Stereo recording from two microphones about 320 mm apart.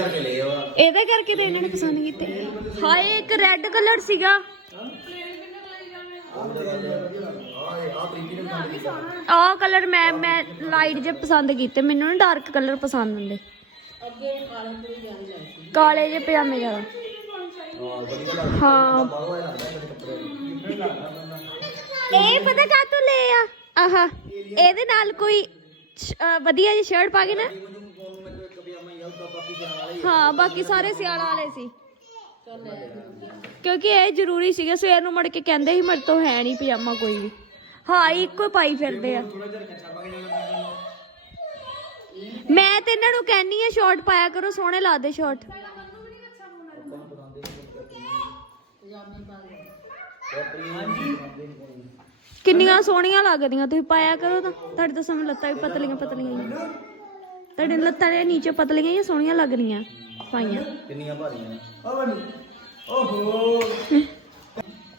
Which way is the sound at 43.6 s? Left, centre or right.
Left.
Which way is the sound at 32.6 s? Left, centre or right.
Centre.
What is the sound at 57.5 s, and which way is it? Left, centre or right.
A woman's voice, left.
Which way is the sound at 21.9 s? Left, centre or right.
Centre.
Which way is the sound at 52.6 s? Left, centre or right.
Left.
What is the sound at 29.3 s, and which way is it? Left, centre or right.
Speech, left.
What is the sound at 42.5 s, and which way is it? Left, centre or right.
A woman's voice, left.